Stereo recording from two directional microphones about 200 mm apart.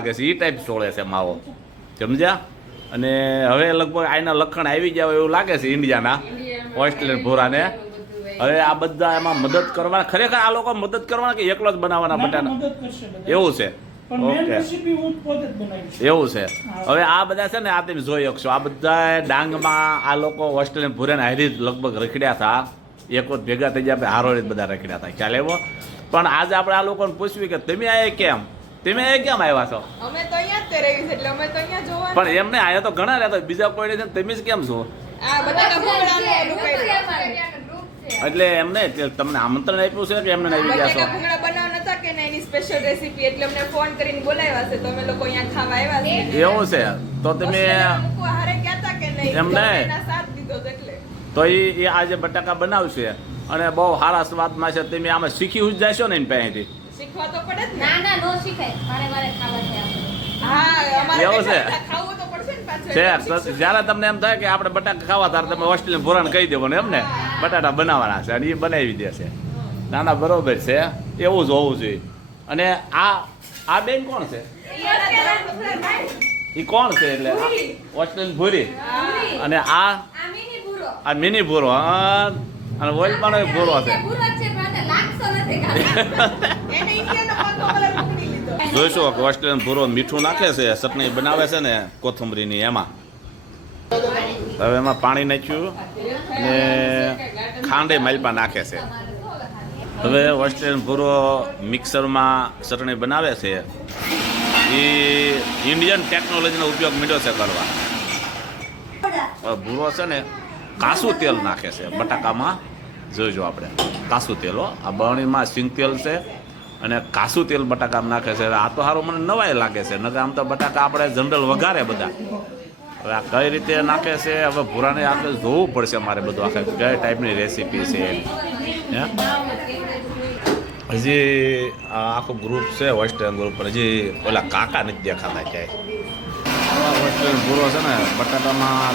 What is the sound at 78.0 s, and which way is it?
A man's voice, 5° right (ahead or behind).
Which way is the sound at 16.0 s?
5° right (ahead or behind).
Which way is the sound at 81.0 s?
5° right (ahead or behind).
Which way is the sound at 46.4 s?
10° right (ahead or behind).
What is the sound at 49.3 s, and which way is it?
A man's voice, 10° right (ahead or behind).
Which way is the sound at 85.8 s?
10° right (ahead or behind).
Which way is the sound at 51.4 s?
15° right (ahead or behind).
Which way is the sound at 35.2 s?
25° left (ahead or behind).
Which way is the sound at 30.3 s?
20° left (ahead or behind).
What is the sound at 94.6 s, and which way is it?
A man's voice, 10° right (ahead or behind).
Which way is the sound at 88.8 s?
10° right (ahead or behind).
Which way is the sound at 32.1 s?
5° right (ahead or behind).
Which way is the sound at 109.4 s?
10° right (ahead or behind).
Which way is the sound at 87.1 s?
10° right (ahead or behind).